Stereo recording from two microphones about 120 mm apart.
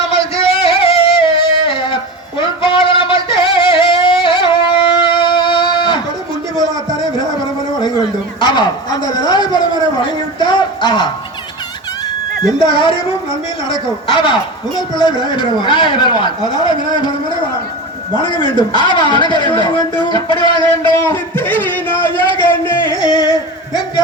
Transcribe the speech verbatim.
அமர்ந்தே உள்பாதம் அமர்ந்தே முண்டி போலாத்தானே விராய பரம்பரை வழங்க வேண்டும். ஆமாம், அந்த விராய பரம்பரை வழங்கிவிட்டால் ஆமா எந்த காரியமும் நன்மையில் நடக்கும். ஆமா, முதல் பிள்ளை விராய பெறுவான். அதனால விராய பரம்பரை வணங்க வேண்டும். ஆமா, வணங்க வேண்டும். எப்படி வணங்க வேண்டும்? நாயகனே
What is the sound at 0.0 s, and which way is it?
Music, 50° left (ahead or behind).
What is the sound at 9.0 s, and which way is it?
Speech, 35° left (ahead or behind).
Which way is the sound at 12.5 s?
40° left (ahead or behind).